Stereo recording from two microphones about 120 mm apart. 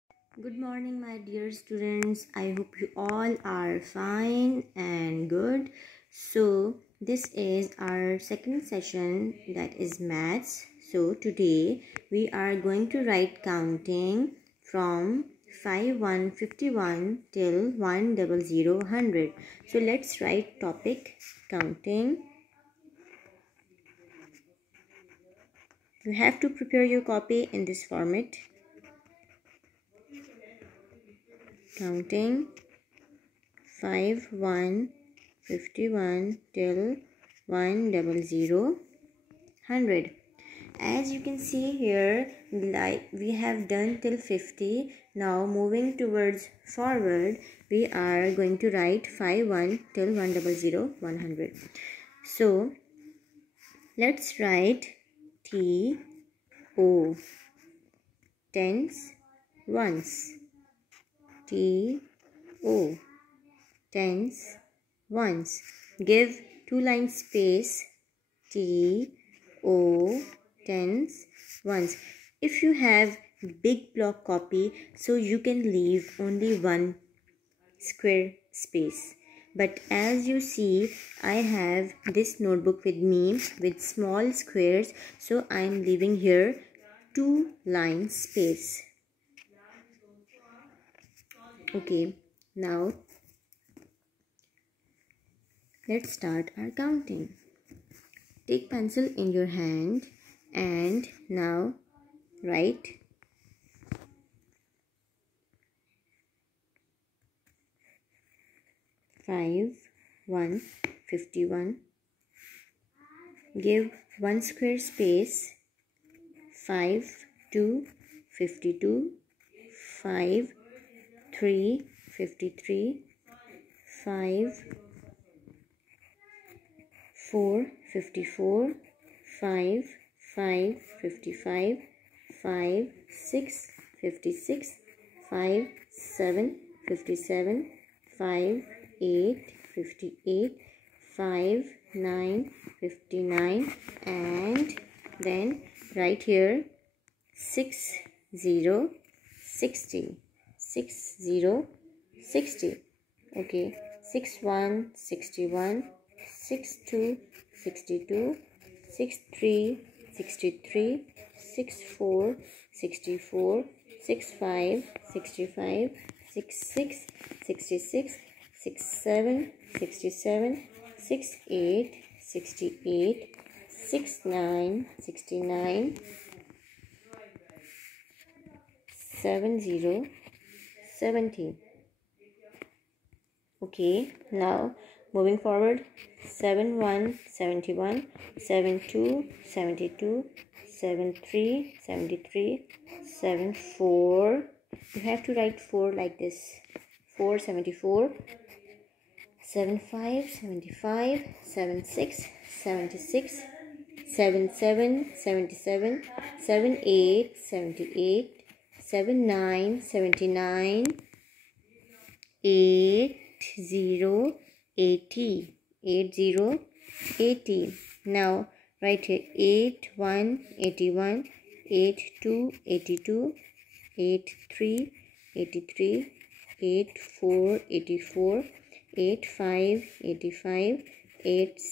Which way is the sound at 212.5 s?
15° left (ahead or behind).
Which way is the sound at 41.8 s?
10° right (ahead or behind).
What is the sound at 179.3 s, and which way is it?
Speech, 5° left (ahead or behind).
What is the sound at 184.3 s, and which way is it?
Speech, 15° right (ahead or behind).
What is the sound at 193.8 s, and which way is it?
Speech, 10° left (ahead or behind).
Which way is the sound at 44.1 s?
35° right (ahead or behind).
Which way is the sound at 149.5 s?
10° right (ahead or behind).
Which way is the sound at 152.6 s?
Centre (ahead or behind).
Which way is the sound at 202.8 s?
45° right (ahead or behind).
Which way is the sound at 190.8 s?
10° right (ahead or behind).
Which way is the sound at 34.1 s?
5° left (ahead or behind).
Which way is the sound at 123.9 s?
15° right (ahead or behind).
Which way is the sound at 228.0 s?
15° left (ahead or behind).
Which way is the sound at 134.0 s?
25° right (ahead or behind).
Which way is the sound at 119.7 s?
15° right (ahead or behind).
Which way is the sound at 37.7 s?
10° right (ahead or behind).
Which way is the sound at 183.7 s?
5° right (ahead or behind).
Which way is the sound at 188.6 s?
5° left (ahead or behind).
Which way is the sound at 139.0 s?
20° right (ahead or behind).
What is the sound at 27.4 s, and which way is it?
A woman's voice, 20° right (ahead or behind).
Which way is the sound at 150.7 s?
Centre (ahead or behind).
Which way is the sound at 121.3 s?
15° right (ahead or behind).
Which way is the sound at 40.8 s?
20° right (ahead or behind).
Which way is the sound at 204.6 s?
10° right (ahead or behind).